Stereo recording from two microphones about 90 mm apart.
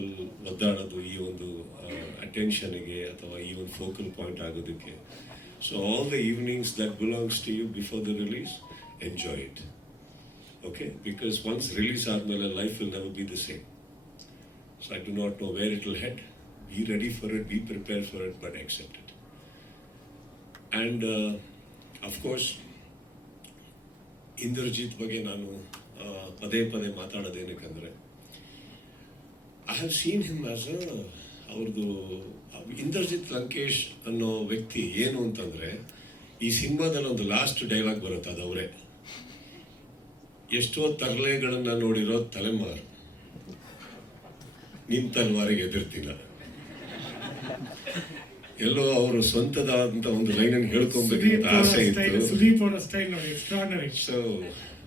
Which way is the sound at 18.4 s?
20° left (ahead or behind).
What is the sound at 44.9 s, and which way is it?
Speech, 20° left (ahead or behind).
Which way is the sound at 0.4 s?
20° left (ahead or behind).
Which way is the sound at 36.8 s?
20° left (ahead or behind).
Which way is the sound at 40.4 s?
20° left (ahead or behind).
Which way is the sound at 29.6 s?
20° left (ahead or behind).